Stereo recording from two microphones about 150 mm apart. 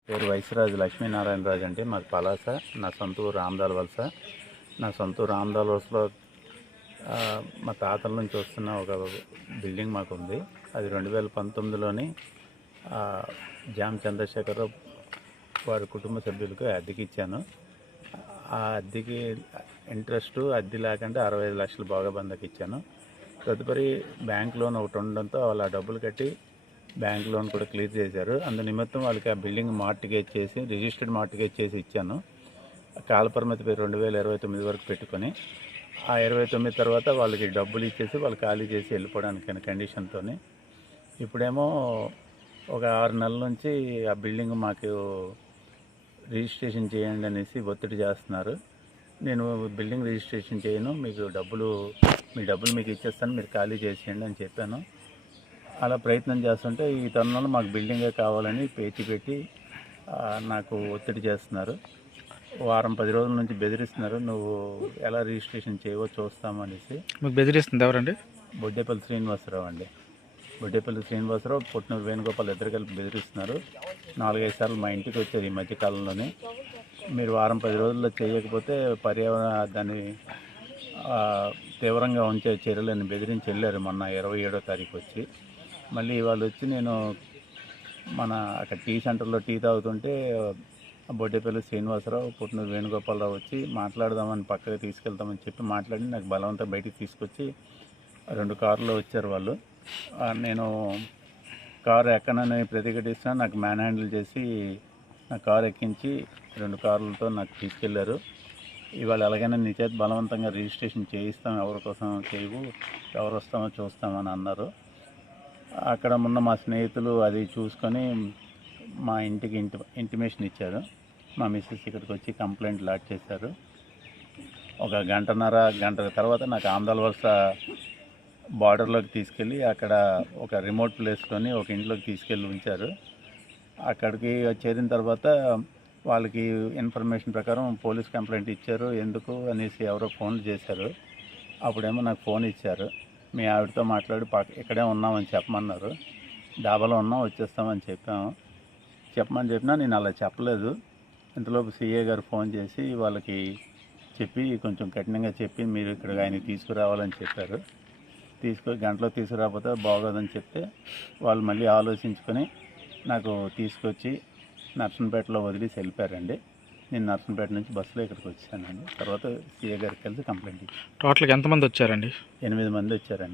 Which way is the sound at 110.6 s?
45° right (ahead or behind).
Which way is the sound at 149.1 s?
30° right (ahead or behind).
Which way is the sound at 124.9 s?
40° right (ahead or behind).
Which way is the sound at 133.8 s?
45° right (ahead or behind).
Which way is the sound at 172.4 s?
40° right (ahead or behind).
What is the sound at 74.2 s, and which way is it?
Speech, 40° right (ahead or behind).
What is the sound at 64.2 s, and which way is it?
Mantra, 25° right (ahead or behind).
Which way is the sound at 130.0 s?
45° right (ahead or behind).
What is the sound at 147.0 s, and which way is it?
Speech, 20° right (ahead or behind).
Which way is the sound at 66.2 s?
25° right (ahead or behind).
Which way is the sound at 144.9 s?
15° right (ahead or behind).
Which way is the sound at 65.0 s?
40° right (ahead or behind).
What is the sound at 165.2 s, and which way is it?
Speech, 45° right (ahead or behind).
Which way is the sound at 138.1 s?
40° right (ahead or behind).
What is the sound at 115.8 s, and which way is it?
Speech, 35° right (ahead or behind).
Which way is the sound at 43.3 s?
40° right (ahead or behind).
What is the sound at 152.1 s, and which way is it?
Speech, 30° right (ahead or behind).